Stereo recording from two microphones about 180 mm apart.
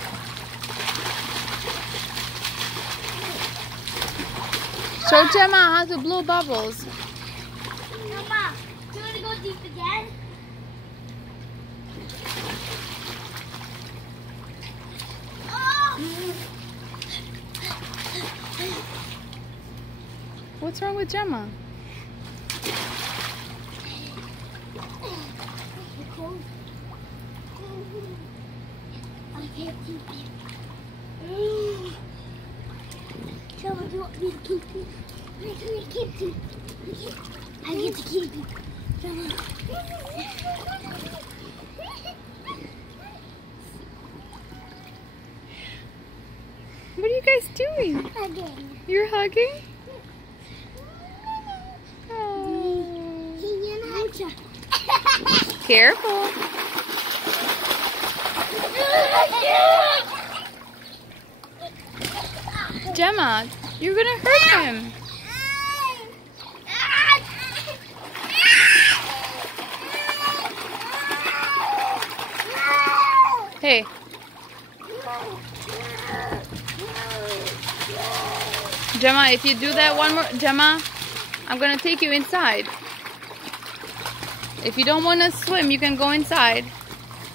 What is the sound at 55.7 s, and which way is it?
Speech, 10° left (ahead or behind).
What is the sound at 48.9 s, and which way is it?
Speech, 15° left (ahead or behind).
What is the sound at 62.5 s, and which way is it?
Speech, 5° right (ahead or behind).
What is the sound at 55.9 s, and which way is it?
Speech, 10° right (ahead or behind).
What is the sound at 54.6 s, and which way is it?
Laughter, centre (ahead or behind).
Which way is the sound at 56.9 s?
25° right (ahead or behind).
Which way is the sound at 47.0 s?
10° left (ahead or behind).